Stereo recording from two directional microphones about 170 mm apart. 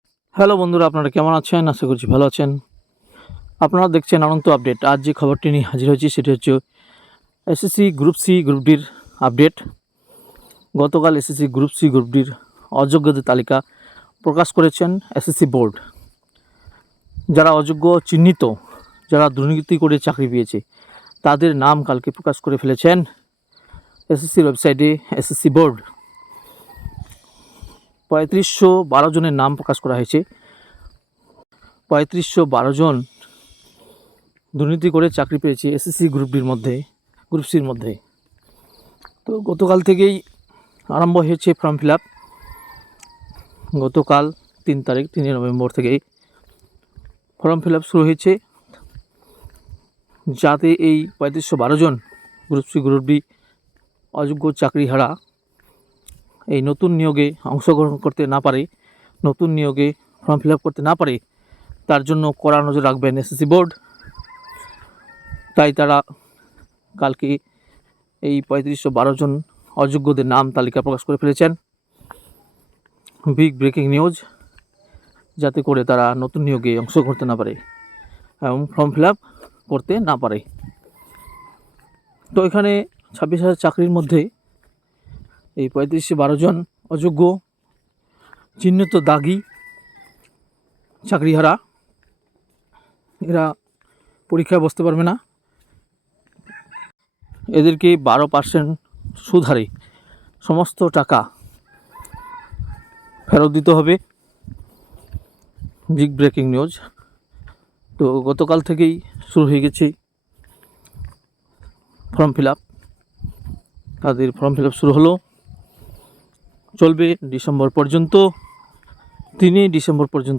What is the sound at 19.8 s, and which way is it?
Speech, 10° left (ahead or behind).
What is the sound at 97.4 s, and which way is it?
Speech, 5° left (ahead or behind).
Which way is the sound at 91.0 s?
Centre (ahead or behind).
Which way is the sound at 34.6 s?
Centre (ahead or behind).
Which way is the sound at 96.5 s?
70° left (ahead or behind).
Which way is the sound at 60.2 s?
5° left (ahead or behind).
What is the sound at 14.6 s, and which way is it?
Speech, 15° left (ahead or behind).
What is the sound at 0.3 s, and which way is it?
Speech, 10° right (ahead or behind).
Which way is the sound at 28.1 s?
10° left (ahead or behind).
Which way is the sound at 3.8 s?
10° left (ahead or behind).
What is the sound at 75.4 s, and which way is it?
Speech, 5° left (ahead or behind).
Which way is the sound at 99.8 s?
25° left (ahead or behind).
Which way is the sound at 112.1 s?
5° left (ahead or behind).